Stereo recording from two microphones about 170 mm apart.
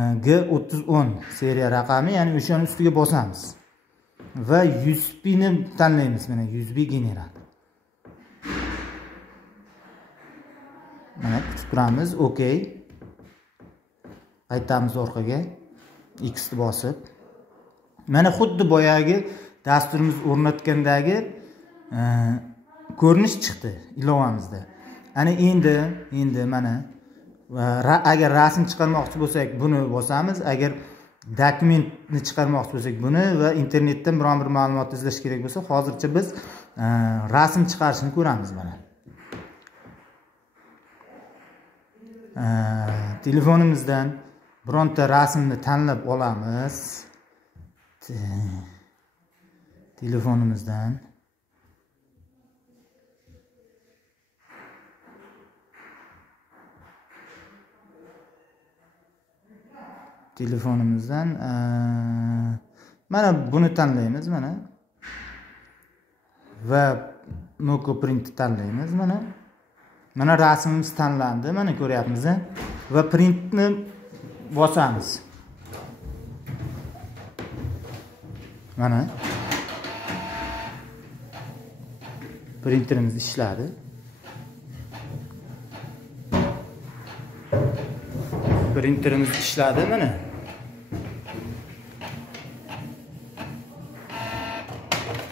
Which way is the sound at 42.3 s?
15° left (ahead or behind).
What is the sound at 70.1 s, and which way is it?
Speech, 15° left (ahead or behind).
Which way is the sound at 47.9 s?
15° left (ahead or behind).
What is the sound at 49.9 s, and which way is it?
Speech, 15° left (ahead or behind).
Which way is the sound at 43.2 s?
15° left (ahead or behind).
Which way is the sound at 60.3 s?
15° left (ahead or behind).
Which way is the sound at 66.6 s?
20° left (ahead or behind).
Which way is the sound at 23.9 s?
15° left (ahead or behind).